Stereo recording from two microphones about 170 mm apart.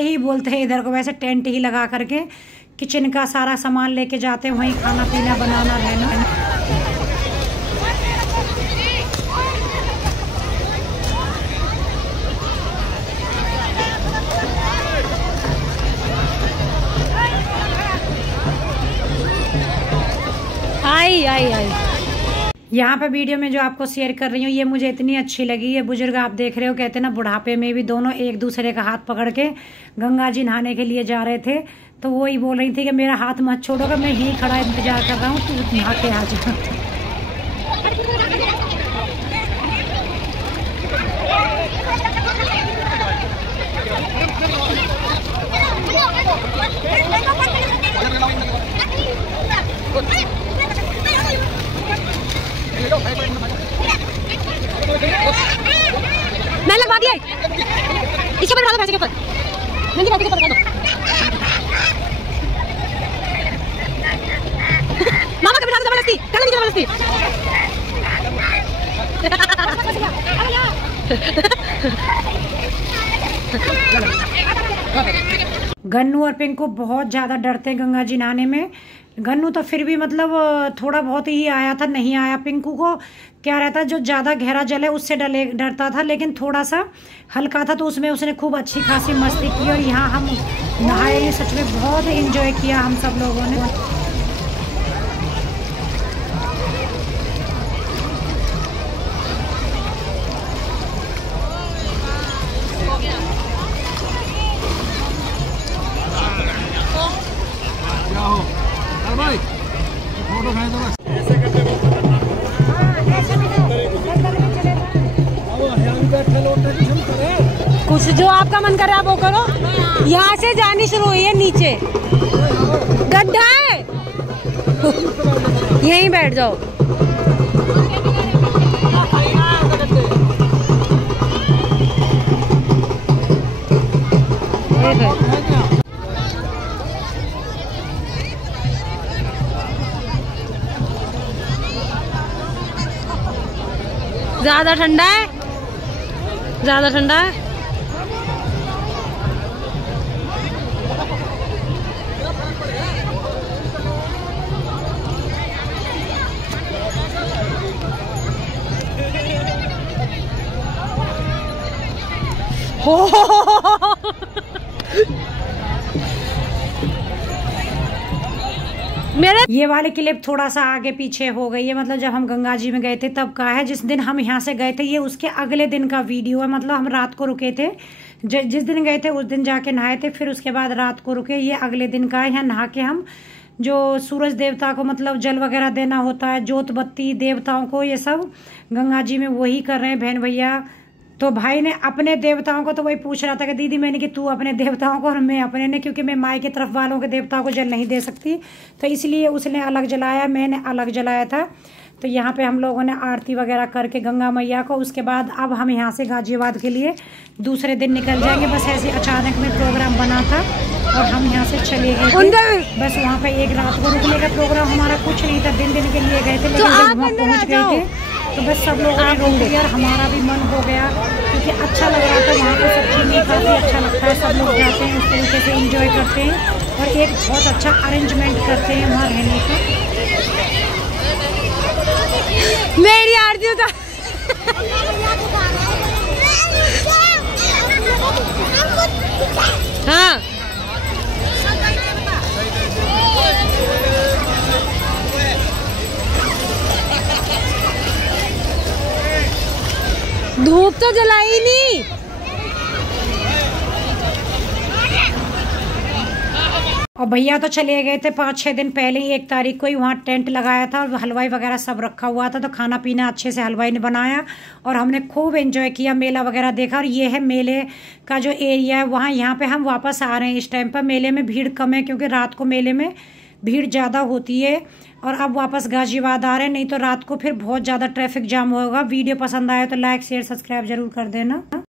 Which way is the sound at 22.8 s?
10° left (ahead or behind).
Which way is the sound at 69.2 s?
5° right (ahead or behind).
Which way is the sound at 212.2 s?
15° right (ahead or behind).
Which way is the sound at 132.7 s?
55° right (ahead or behind).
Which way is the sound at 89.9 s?
10° left (ahead or behind).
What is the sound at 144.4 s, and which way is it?
Speech, 5° right (ahead or behind).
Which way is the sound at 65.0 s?
5° right (ahead or behind).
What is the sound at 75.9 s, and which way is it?
Speech, 10° left (ahead or behind).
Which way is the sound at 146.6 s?
Centre (ahead or behind).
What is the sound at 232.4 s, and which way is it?
Speech, centre (ahead or behind).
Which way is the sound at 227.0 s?
65° left (ahead or behind).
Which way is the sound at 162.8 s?
15° right (ahead or behind).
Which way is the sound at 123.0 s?
25° right (ahead or behind).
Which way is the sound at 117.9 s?
10° right (ahead or behind).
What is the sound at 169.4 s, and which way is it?
Speech, 10° left (ahead or behind).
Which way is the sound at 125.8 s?
10° right (ahead or behind).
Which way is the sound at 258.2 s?
5° left (ahead or behind).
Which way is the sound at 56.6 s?
15° right (ahead or behind).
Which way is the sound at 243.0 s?
45° right (ahead or behind).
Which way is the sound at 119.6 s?
35° right (ahead or behind).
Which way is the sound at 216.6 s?
10° left (ahead or behind).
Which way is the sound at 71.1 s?
5° right (ahead or behind).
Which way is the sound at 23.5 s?
5° left (ahead or behind).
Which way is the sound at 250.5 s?
25° right (ahead or behind).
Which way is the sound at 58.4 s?
5° right (ahead or behind).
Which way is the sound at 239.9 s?
5° right (ahead or behind).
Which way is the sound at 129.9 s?
Centre (ahead or behind).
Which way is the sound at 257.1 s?
5° left (ahead or behind).